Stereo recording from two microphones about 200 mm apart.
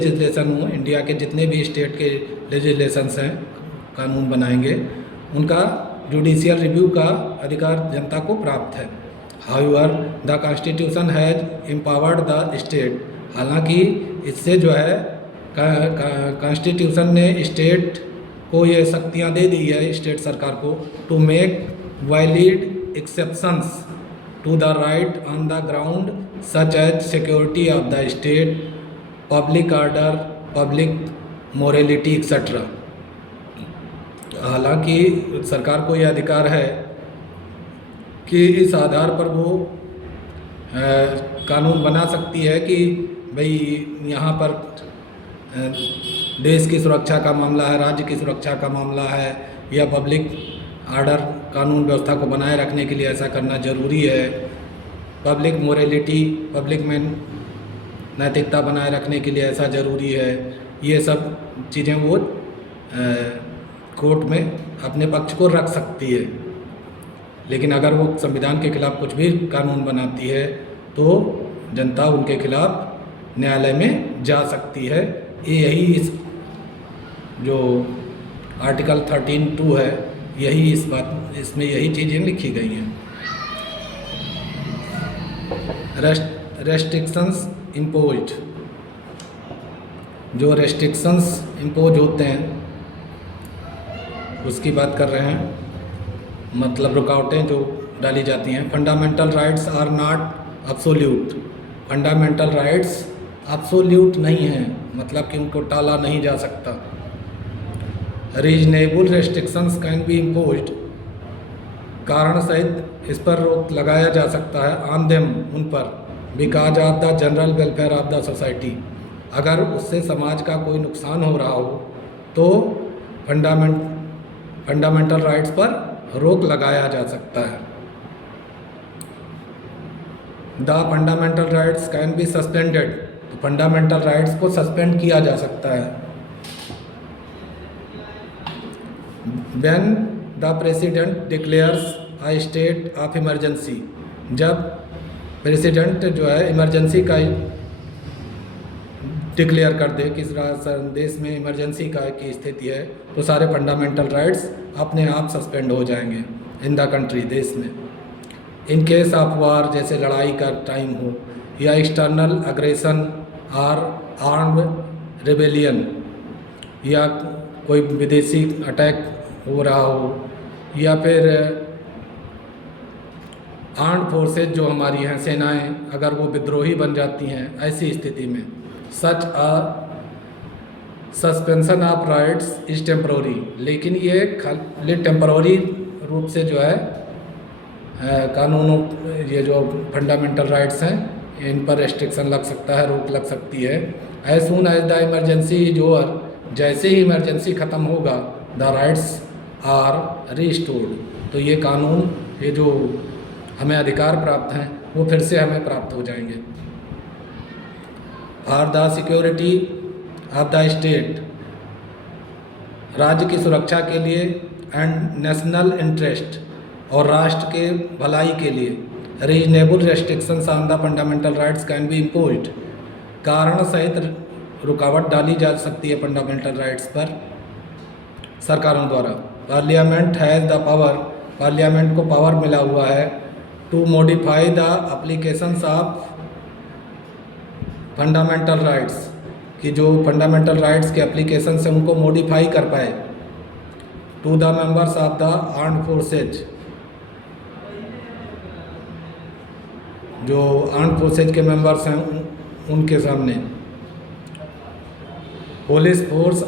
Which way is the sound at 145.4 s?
55° left (ahead or behind).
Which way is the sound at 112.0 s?
55° left (ahead or behind).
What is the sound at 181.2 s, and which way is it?
A man's voice, 60° left (ahead or behind).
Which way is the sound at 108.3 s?
55° left (ahead or behind).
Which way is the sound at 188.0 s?
55° left (ahead or behind).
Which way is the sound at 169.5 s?
55° left (ahead or behind).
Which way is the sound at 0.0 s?
55° left (ahead or behind).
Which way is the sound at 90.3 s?
55° left (ahead or behind).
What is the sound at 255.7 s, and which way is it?
A man's voice, 55° left (ahead or behind).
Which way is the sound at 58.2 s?
55° left (ahead or behind).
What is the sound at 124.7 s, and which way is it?
A man's voice, 55° left (ahead or behind).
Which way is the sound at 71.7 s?
55° left (ahead or behind).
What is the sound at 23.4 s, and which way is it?
Speech, 60° left (ahead or behind).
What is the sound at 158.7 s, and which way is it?
A man's voice, 55° left (ahead or behind).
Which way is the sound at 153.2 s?
60° left (ahead or behind).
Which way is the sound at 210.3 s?
55° left (ahead or behind).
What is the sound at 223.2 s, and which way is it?
A man's voice, 55° left (ahead or behind).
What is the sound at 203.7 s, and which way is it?
A man's voice, 55° left (ahead or behind).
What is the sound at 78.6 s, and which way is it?
A man's voice, 55° left (ahead or behind).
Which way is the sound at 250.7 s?
60° left (ahead or behind).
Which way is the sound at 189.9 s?
60° left (ahead or behind).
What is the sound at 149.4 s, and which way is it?
A man's voice, 55° left (ahead or behind).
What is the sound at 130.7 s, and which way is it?
A man's voice, 55° left (ahead or behind).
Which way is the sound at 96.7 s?
55° left (ahead or behind).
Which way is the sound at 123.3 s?
60° left (ahead or behind).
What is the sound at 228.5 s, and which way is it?
A man's voice, 60° left (ahead or behind).